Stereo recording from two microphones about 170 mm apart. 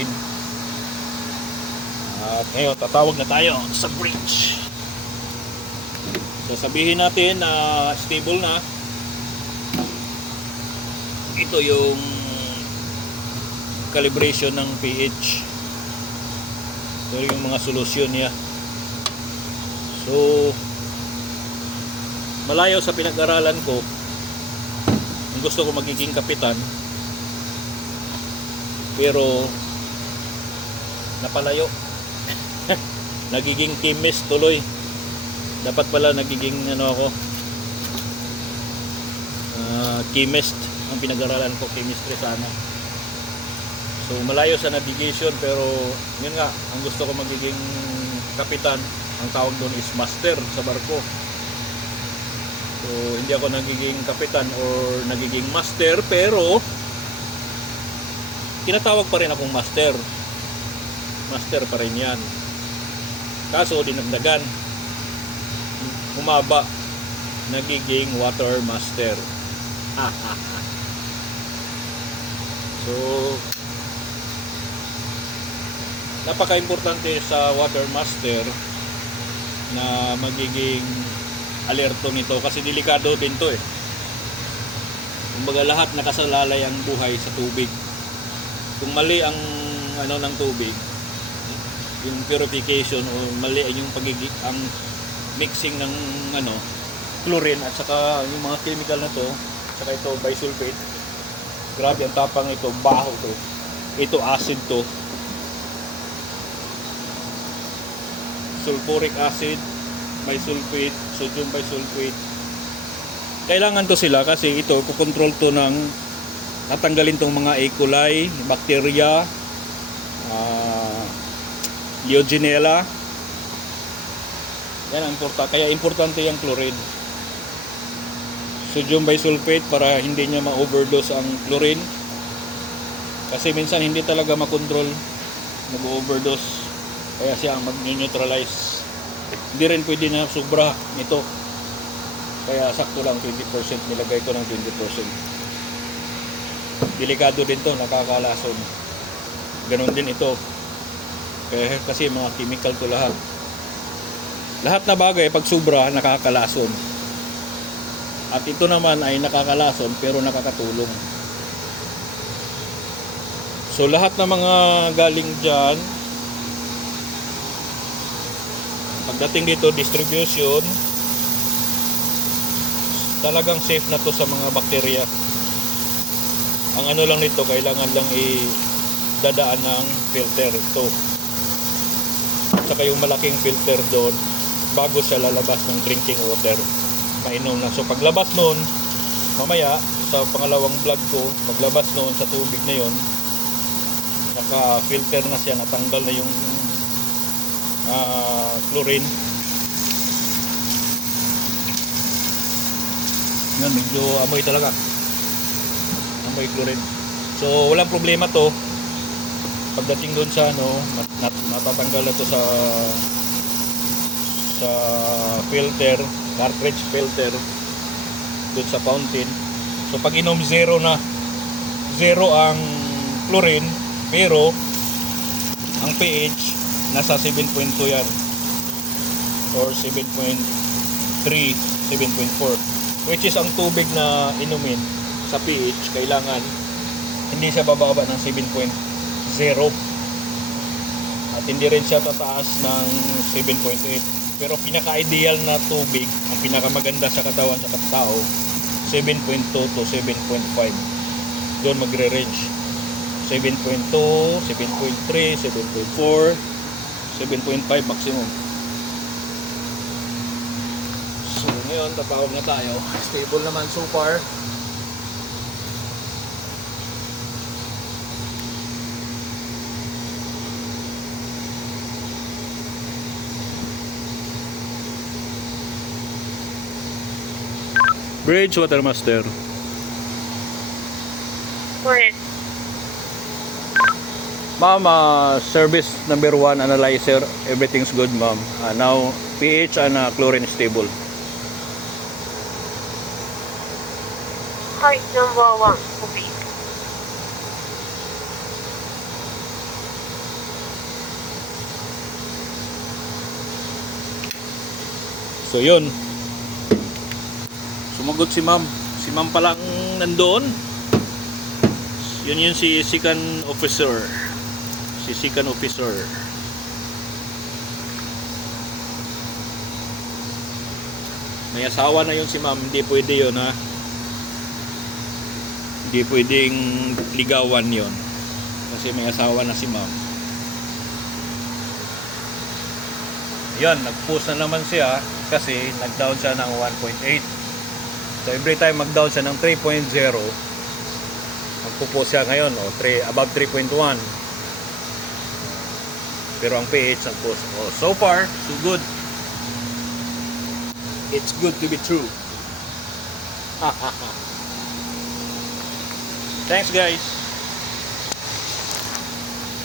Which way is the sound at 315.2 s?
30° left (ahead or behind).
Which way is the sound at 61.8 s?
35° left (ahead or behind).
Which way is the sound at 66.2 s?
35° left (ahead or behind).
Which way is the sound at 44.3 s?
30° left (ahead or behind).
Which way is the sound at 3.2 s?
40° left (ahead or behind).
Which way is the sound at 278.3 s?
90° left.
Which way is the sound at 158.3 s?
55° left (ahead or behind).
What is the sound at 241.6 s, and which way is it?
Speech, 45° left (ahead or behind).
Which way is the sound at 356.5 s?
10° left (ahead or behind).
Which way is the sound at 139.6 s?
45° left (ahead or behind).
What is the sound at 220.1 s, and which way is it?
Speech, 35° left (ahead or behind).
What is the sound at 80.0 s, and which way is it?
Speech, 40° left (ahead or behind).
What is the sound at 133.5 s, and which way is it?
Speech, 40° left (ahead or behind).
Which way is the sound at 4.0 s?
25° left (ahead or behind).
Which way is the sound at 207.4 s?
55° left (ahead or behind).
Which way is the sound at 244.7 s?
45° left (ahead or behind).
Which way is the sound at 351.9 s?
60° left (ahead or behind).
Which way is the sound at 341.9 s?
20° left (ahead or behind).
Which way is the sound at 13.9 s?
50° left (ahead or behind).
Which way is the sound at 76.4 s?
35° left (ahead or behind).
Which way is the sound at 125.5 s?
35° left (ahead or behind).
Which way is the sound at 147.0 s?
55° left (ahead or behind).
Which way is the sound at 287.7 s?
15° left (ahead or behind).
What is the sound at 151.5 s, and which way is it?
Speech, 45° left (ahead or behind).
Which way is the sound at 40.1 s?
40° left (ahead or behind).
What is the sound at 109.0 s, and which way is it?
Speech, 45° left (ahead or behind).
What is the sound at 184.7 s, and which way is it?
Speech, 45° left (ahead or behind).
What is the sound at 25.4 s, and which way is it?
Speech, 40° left (ahead or behind).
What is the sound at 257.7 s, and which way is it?
Speech, 40° left (ahead or behind).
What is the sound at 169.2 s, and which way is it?
Speech, 40° left (ahead or behind).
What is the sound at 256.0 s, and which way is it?
Speech, 50° left (ahead or behind).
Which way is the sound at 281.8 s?
5° right (ahead or behind).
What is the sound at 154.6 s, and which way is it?
Speech, 45° left (ahead or behind).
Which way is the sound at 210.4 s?
45° left (ahead or behind).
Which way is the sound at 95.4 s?
35° left (ahead or behind).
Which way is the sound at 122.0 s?
45° left (ahead or behind).